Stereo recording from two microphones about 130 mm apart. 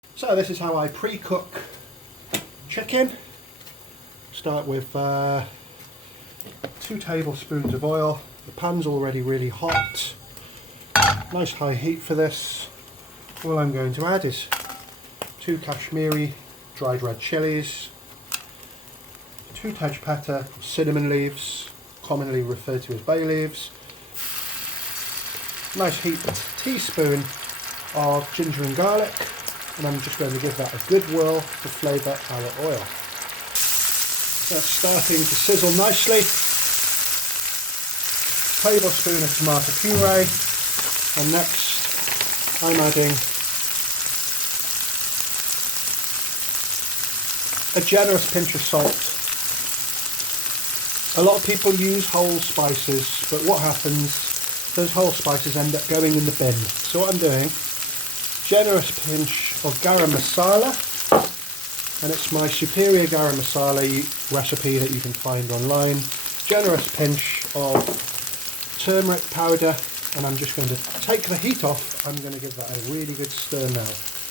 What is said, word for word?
So this is how I pre-cook chicken. Start with uh, two tablespoons of oil. The pan's already really hot. Nice high heat for this. All I'm going to add is two Kashmiri dried red chilies, two Tejpata cinnamon leaves, commonly referred to as bay leaves, nice heaped teaspoon of ginger and garlic, and I'm just going to give that a good whirl to flavour our oil. That's starting to sizzle nicely. Tablespoon of tomato puree, and next I'm adding a generous pinch of salt. A lot of people use whole spices, but what happens, those whole spices end up going in the bin. So what I'm doing, generous pinch of garam masala, and it's my superior garam masala recipe that you can find online. Generous pinch of turmeric powder, and I'm just going to take the heat off. I'm going to give that a really good stir now.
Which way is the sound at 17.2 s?
40° right (ahead or behind).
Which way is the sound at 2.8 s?
45° right (ahead or behind).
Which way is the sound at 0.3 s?
40° right (ahead or behind).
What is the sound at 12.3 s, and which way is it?
Speech, 30° right (ahead or behind).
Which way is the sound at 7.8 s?
20° right (ahead or behind).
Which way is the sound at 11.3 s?
50° right (ahead or behind).